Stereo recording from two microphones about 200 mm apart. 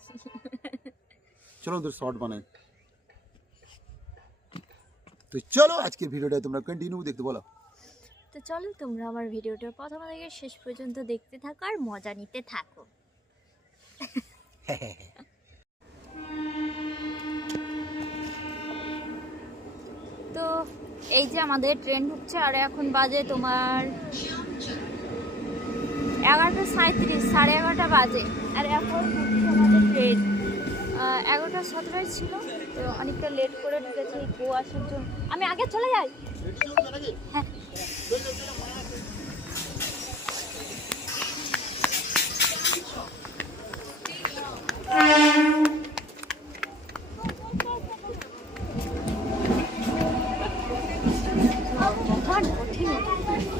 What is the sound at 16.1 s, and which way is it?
Train, 30° left (ahead or behind).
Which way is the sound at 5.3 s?
10° right (ahead or behind).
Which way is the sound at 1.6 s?
10° right (ahead or behind).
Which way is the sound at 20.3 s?
15° right (ahead or behind).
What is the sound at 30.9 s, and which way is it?
A woman's voice, 15° right (ahead or behind).